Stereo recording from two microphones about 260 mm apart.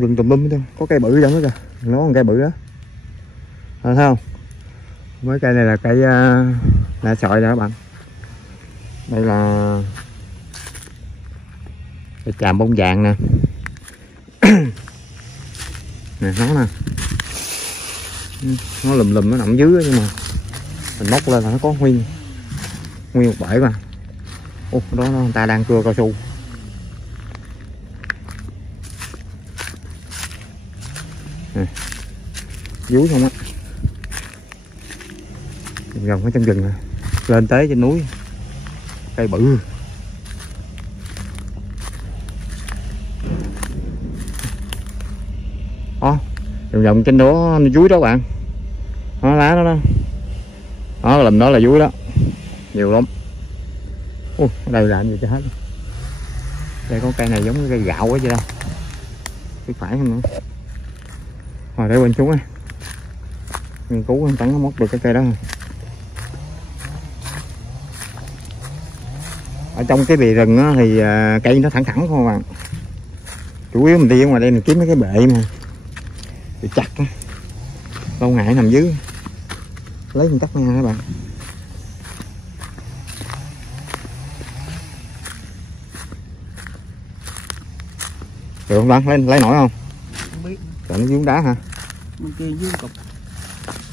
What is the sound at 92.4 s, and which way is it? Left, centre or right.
Speech, centre.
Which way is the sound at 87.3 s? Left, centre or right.
Centre.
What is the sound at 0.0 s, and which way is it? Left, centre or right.
Speech, centre.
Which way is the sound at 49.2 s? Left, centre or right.
Centre.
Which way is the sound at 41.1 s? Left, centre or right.
Centre.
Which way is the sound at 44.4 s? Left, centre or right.
Centre.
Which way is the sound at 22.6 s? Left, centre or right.
Centre.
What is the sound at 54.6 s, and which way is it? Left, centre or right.
Speech, centre.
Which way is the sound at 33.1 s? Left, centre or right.
Left.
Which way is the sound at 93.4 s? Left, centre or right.
Centre.